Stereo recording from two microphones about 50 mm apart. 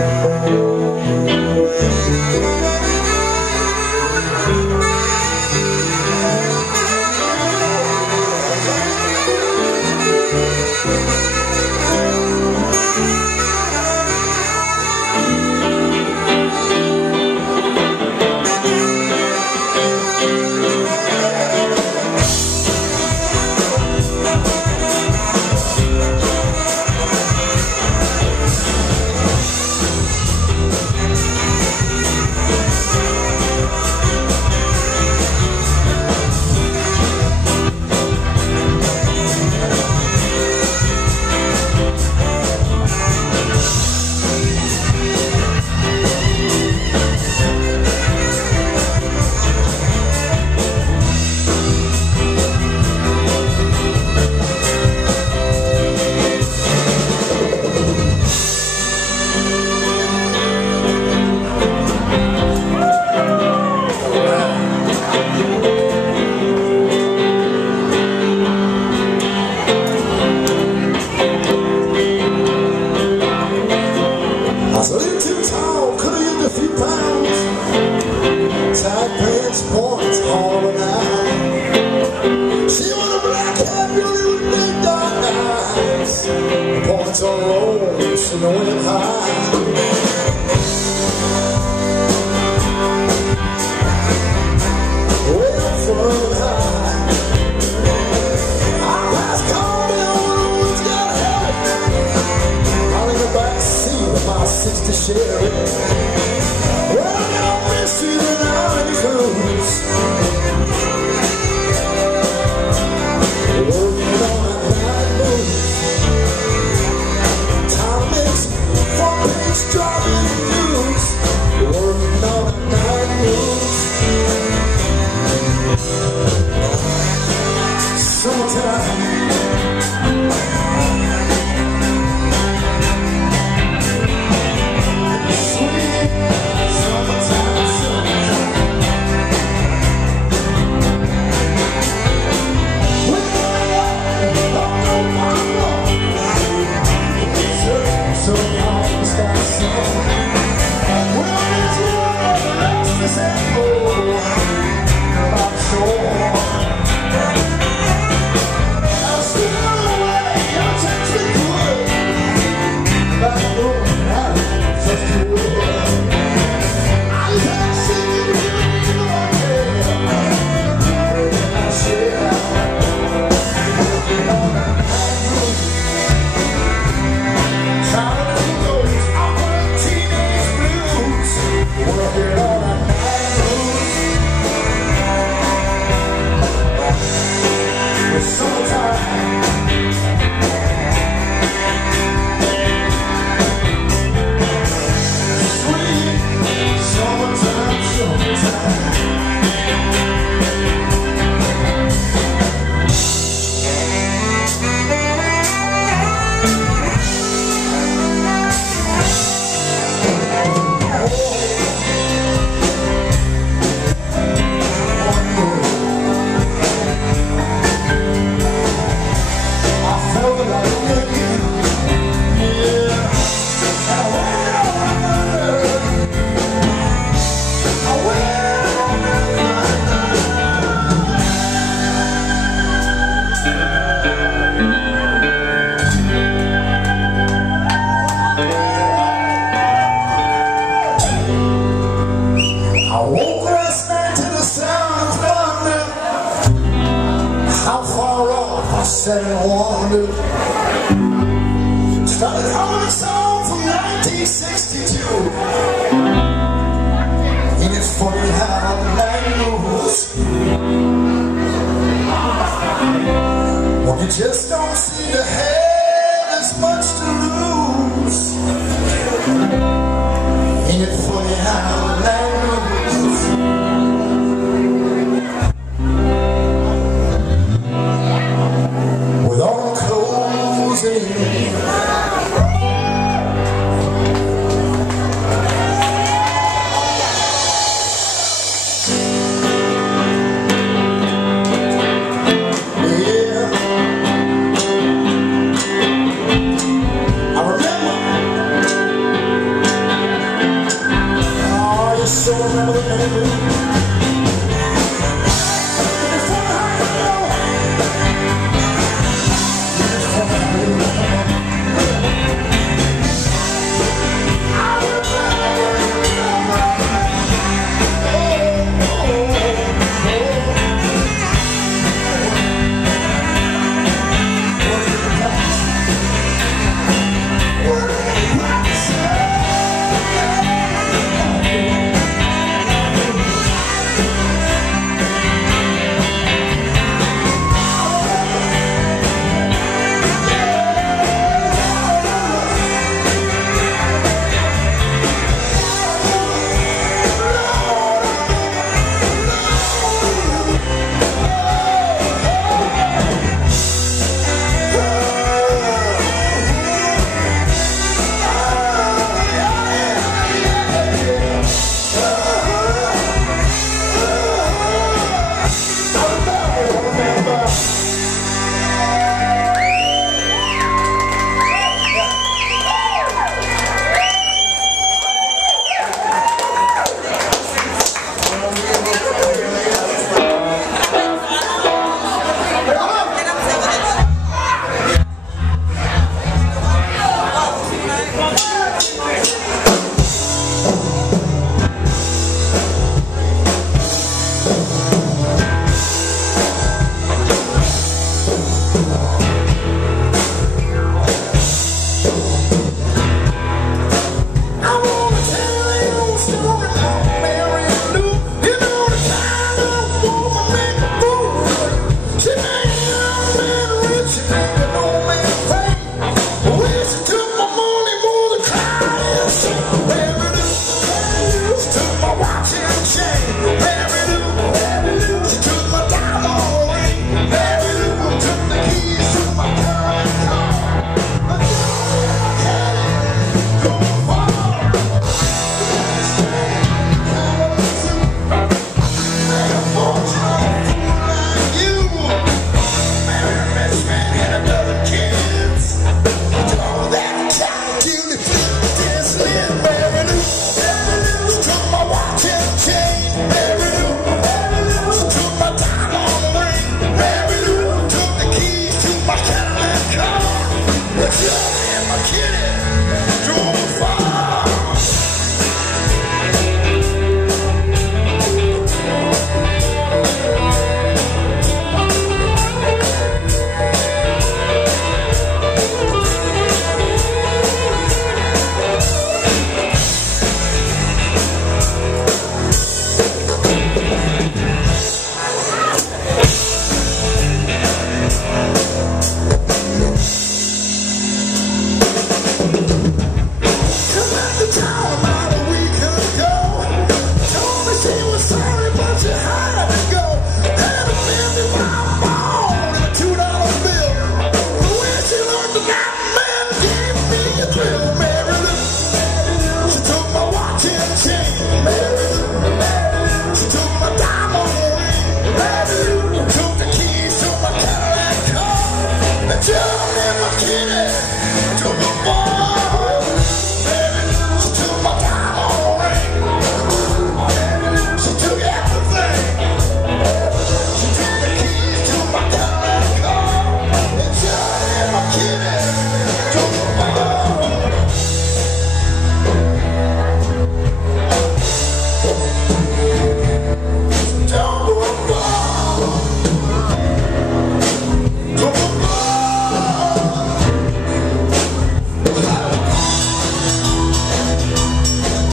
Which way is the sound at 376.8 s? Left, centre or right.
Centre.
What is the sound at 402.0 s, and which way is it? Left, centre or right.
Music, left.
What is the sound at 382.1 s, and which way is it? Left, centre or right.
Chatter, centre.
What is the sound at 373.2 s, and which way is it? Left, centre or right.
Music, centre.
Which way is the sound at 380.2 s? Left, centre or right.
Left.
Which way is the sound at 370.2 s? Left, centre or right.
Centre.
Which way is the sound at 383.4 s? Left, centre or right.
Centre.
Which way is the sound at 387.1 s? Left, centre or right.
Centre.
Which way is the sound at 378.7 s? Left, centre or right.
Centre.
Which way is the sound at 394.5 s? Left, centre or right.
Left.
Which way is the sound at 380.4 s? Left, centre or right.
Left.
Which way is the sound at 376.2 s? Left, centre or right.
Centre.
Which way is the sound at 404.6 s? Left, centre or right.
Left.